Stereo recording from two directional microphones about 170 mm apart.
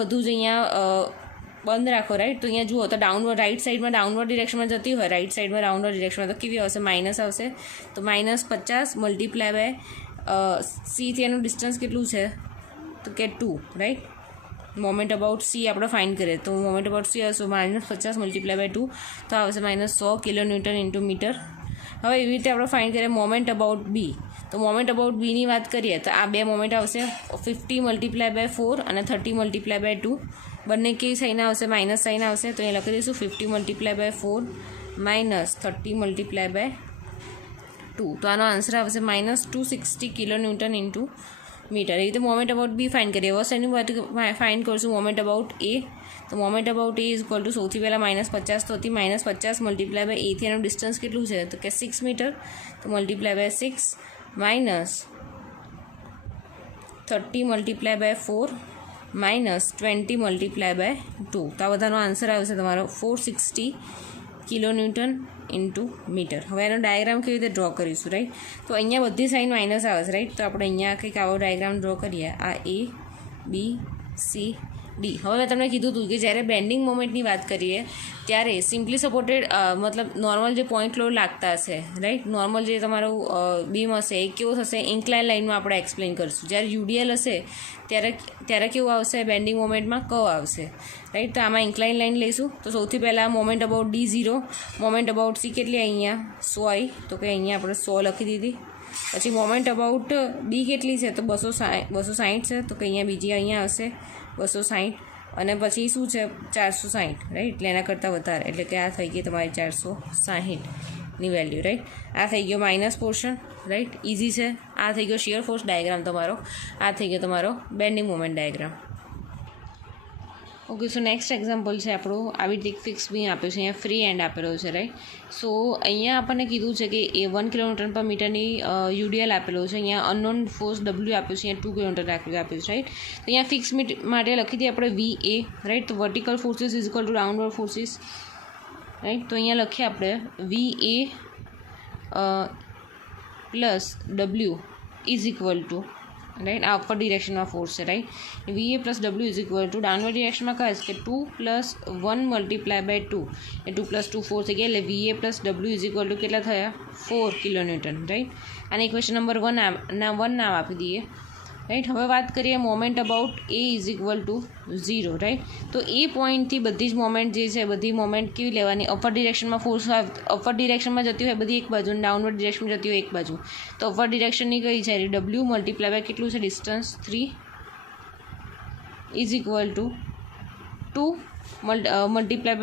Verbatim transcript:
બધું જ અહીંયા બંધ રાખો, રાઈટ. તો અહીંયા જુઓ તો ડાઉનવર્ડ રાઈટ સાઈડમાં ડાઉનવર્ડ ડિરેક્શનમાં જતી હોય, રાઈટ સાઈડમાં ડાઉનવર્ડ ડિરેક્શનમાં તો કેવી આવશે? માઇનસ આવશે. તો માઇનસ પચાસ મલ્ટીપ્લાય બાય સીથી એનું ડિસ્ટન્સ કેટલું છે? તો કે two, right. Moment about C આપણે ફાઇન્ડ કરીએ તો મોમેન્ટ અબાઉટ સી આવશે માઇનસ પચાસ મલ્ટીપ્લાય બાય ટુ, તો આવશે માઇનસ સો કિલો ન્યૂટન ઇન્ટુ મીટર. હવે એવી રીતે આપણે ફાઇન્ડ કરીએ મોમેન્ટ અબાઉટ બી. તો મોમેન્ટ અબાઉટ બીની વાત કરીએ તો આ બે મોમેન્ટ આવશે ફિફ્ટી મલ્ટીપ્લાય બાય ફોર અને થર્ટી મલ્ટીપ્લાય બાય ટુ. બંને કેવી સાઇન આવશે? માઇનસ સાઇન આવશે. તો એ લખી દઈશું fifty multiply by four minus thirty multiply by two. તો આનો આન્સર આવશે minus two sixty kilo newton into metre. એ રીતે મોમેન્ટ અબાઉટ બી ફાઇન્ડ કરીએ. હવે એની વાત ફાઇન્ડ કરશું મોમેન્ટ અબાઉટ એ. તો moment about A is equal to સૌથી પહેલાં માઇનસ પચાસ તો હતી માઇનસ પચાસ મલ્ટીપ્લાય બાય એથી એનું ડિસ્ટન્સ કેટલું છે? તો કે સિક્સ મીટર. તો multiply by six minus thirty multiply by four minus twenty multiply by two. તો આ બધાનો આન્સર આવશે તમારો four sixty kilo newton into metre. હવે એનો ડાયાગ્રામ કેવી રીતે ડ્રો કરીશું, રાઈટ. તો અહીંયા બધી સાઇન માઇનસ આવે છે, રાઈટ. તો આપણે અહીંયા કંઈક આવો ડાયાગ્રામ ડ્રો કરીએ. આ એ બી સી ડી. હવે મેં તમને કીધું હતું કે જ્યારે બેન્ડિંગ મોમેન્ટની વાત કરીએ ત્યારે સિમ્પલી સપોર્ટેડ મતલબ નોર્મલ જે પોઈન્ટ લોડ લાગતા હશે, રાઈટ. નોર્મલ જે તમારું બીમ હશે એ કેવું થશે? ઇન્ક્લાઇન લાઇનમાં આપણે એક્સપ્લેન કરીશું. જ્યારે યુડીએલ હશે ત્યારે ત્યારે કેવું આવશે? બેન્ડિંગ મોમેન્ટમાં કર્વ આવશે, રાઈટ. તો આમાં ઇન્ક્લાઇન લાઇન લઈશું. તો સૌથી પહેલાં moment about D zero, moment about C કેટલી અહીંયા સો આવી, તો કે અહીંયા આપણે સો લખી દીધી. પછી મોમેન્ટ અબાઉટ બી કેટલી છે? તો બસો સાઠ બસો સાઠ છે, તો કે અહીંયા બીજી અહીંયા હશે બસો સાઠ. અને પછી શું છે? ચારસો સાઠ, રાઈટ. એટલે એના કરતાં વધારે, એટલે કે આ થઈ ગઈ તમારી ચારસો સાઠની વેલ્યુ, રાઈટ. આ થઈ ગયો માઇનસ પોર્શન, રાઈટ. ઇઝી છે. આ થઈ ગયો શિયર ફોર્સ ડાયાગ્રામ તમારો. આ થઈ ગયો તમારો bending moment diagram. Okay, so next example છે આપણું આવી રીતે ફિક્સ બી આપ્યું છે, અહીંયા ફ્રી એન્ડ આપેલો છે, રાઈટ. સો અહીંયા આપણને કીધું છે કે એ વન કિલોમીટર પર મીટરની યુડીએલ આપેલો છે. અહીંયા અનનોન ફોર્સ ડબલ્યુ આપ્યું છે, અહીંયા ટુ કિલોમીટર આપ્યું આપ્યું છે, રાઈટ. તો અહીંયા ફિક્સ મીટ માટે લખી દઈએ આપણે વી એ, રાઈટ. તો vertical forces is equal to downward forces, right. તો અહીંયા લખીએ આપણે વી એ plus W is equal to, right. આ અપર ડિરેક્શનમાં ફોર્સ છે, right. V A plus W is equal to downward ડિરેક્શનમાં કહે છે કે two plus one multiply by two A two plus two four થઈ ગયા. એટલે વી એ plus W is equal to કેટલા થયા? Four kilo newton, right. અને ઇક્વેશન નંબર વન ના વન નામ આપી દઈએ, રાઈટ. હવે વાત કરીએ moment about A is equal to zero, right. તો એ પોઈન્ટથી બધી જ મોમેન્ટ જે છે બધી મોમેન્ટ કેવી લેવાની? અપર ડિરેક્શનમાં ફોર્સ અપર ડિરેક્શનમાં જતી હોય બધી એક બાજુ, અને ડાઉનવર્ડ ડિરેક્શનમાં જતી હોય એક બાજુ. તો અપર ડિરેક્શનની કઈ છે? ડબલ્યુ મલ્ટીપ્લાય બાય કેટલું છે distance? Three is equal to two multiply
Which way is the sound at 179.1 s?
20° left (ahead or behind).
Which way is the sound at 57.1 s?
40° left (ahead or behind).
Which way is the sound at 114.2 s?
55° left (ahead or behind).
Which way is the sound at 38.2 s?
60° left (ahead or behind).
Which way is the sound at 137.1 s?
20° left (ahead or behind).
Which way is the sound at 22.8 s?
45° left (ahead or behind).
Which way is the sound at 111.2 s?
45° left (ahead or behind).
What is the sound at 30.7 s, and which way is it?
A woman's voice, 55° left (ahead or behind).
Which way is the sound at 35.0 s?
55° left (ahead or behind).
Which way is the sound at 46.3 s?
45° left (ahead or behind).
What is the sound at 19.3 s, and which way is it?
A woman's voice, 60° left (ahead or behind).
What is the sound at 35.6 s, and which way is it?
Speech, 40° left (ahead or behind).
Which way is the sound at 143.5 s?
20° left (ahead or behind).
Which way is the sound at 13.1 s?
60° left (ahead or behind).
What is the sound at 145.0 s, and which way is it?
A woman's voice, 35° left (ahead or behind).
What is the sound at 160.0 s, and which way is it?
A woman's voice, 15° left (ahead or behind).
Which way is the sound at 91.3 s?
40° left (ahead or behind).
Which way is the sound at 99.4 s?
45° left (ahead or behind).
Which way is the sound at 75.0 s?
40° left (ahead or behind).